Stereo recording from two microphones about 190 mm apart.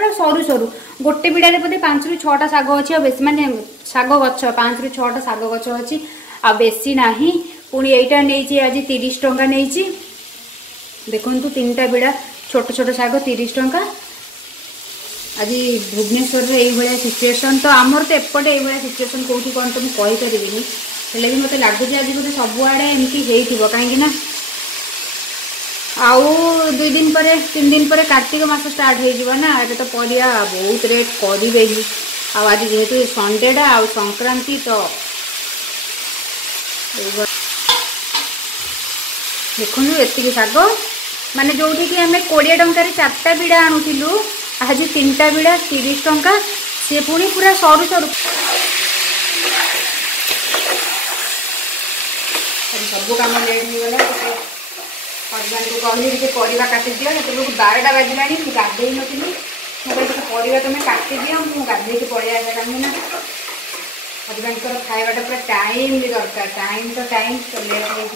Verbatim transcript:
सरू सरू गोटे बिड़ारे बोधे पांच रु छटा शाग अच्छी बेस माने शाग गछ पांच रु छटा शाग गछ अच्छी आ बेसी नाही पुणी एटा नहीं आज तीस टंका नहीं देखु तीन टा बिड़ा छोट छोट शाग तीस टंका आज भुवनेश्वर ये सिचुएशन तो आमर तो एपटे ये सिचुएशन कौटी कौन तो मुझे कहीपरि हेल्ले भी मत लगुच आज बोधे सबुआड़े एमती हो कहीं आउ दुई दिन पर तीन दिन पर कार्तिक मास स्टार्ट हो ना ये तो परिया बहुत रेट करेंगे ही आज जेहेतु संडेटा आ संक्रांति तो देखु एति शाग माने जो आम कोड़े टकर चार्टा बिड़ा आणुलु आज तीन टा बिड़ा तीस टंका सी पुणी पूरा सरू सरू सब कम लेट होगला हजबैंड को कहली परिवा काटी दियो से बारटा बाजिला गाधे नी मुझे परिवा तुम काटी दियो मुझे गाधे पलि आसा कहीं हजबैंड खावाटा पूरा टाइम भी दरकार टाइम तो टाइम तो लेट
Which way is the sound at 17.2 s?
20° left (ahead or behind).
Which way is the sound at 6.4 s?
5° left (ahead or behind).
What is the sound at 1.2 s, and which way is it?
A woman's voice, 10° left (ahead or behind).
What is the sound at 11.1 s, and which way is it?
A woman's voice, 10° left (ahead or behind).